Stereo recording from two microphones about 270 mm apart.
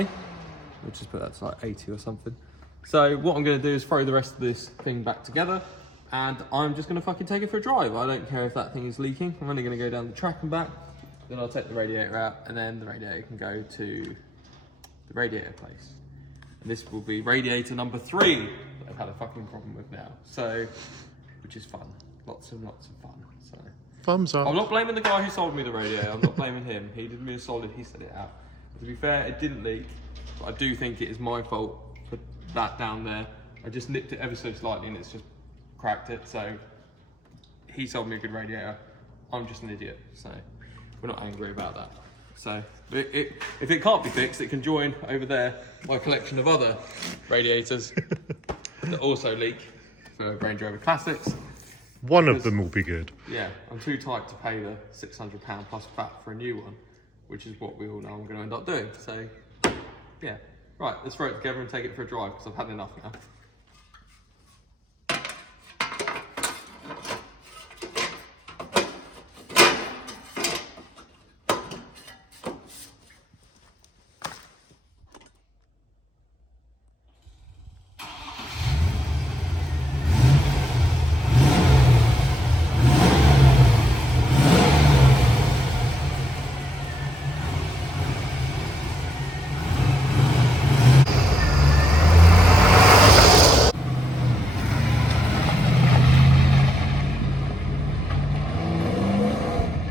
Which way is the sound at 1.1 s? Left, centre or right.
Centre.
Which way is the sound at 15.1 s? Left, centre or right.
Centre.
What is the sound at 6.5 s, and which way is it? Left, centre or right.
Speech, centre.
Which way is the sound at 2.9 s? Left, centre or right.
Centre.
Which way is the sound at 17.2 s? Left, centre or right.
Centre.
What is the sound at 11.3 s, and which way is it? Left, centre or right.
Speech, centre.